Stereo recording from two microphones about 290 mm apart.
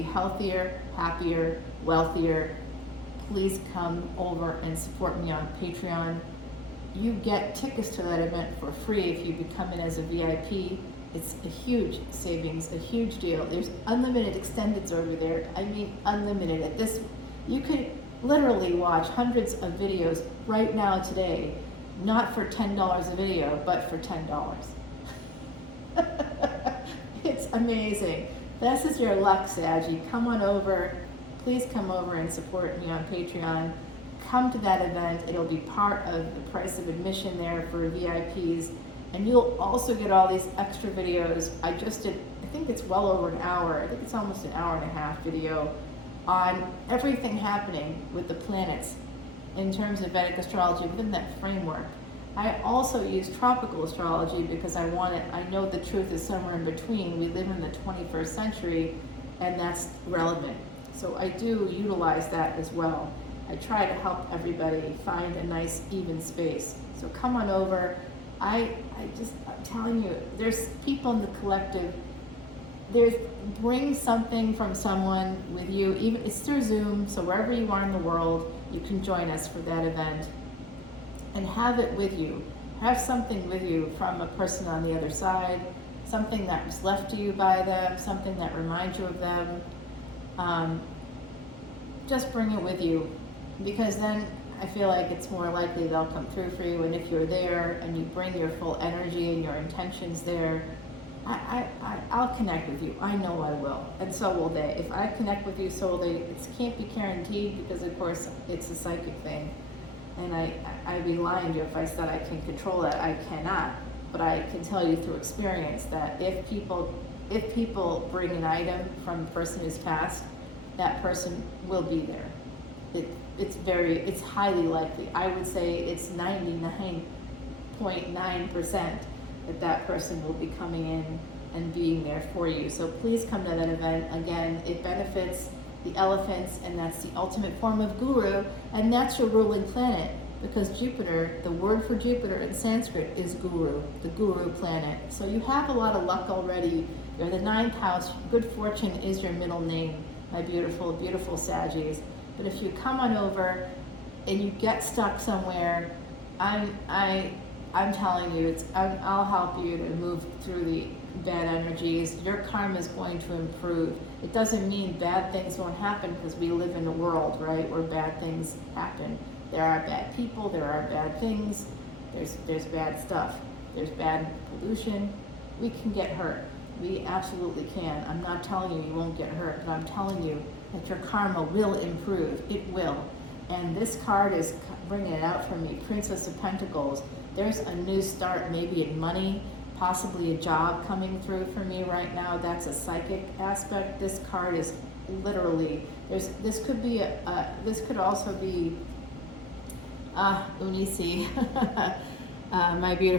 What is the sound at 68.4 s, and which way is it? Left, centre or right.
A woman's voice, centre.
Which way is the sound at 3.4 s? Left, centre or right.
Centre.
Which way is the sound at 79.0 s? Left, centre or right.
Centre.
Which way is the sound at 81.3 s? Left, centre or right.
Centre.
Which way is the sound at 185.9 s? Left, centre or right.
Centre.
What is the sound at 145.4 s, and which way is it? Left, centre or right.
A woman's voice, centre.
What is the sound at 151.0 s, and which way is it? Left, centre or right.
A woman's voice, centre.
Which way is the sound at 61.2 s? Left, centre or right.
Centre.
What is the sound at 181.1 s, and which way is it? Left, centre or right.
A woman's voice, centre.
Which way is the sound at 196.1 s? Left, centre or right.
Centre.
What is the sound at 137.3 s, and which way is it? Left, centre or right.
A woman's voice, centre.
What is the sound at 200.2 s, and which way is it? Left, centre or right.
A woman's voice, centre.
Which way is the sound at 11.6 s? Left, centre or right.
Centre.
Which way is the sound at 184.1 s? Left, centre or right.
Centre.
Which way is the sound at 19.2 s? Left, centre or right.
Centre.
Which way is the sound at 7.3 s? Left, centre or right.
Centre.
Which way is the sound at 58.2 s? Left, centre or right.
Centre.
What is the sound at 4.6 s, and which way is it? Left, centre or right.
A woman's voice, centre.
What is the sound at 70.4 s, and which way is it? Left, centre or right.
A woman's voice, centre.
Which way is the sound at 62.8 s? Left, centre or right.
Centre.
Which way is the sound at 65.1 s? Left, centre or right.
Centre.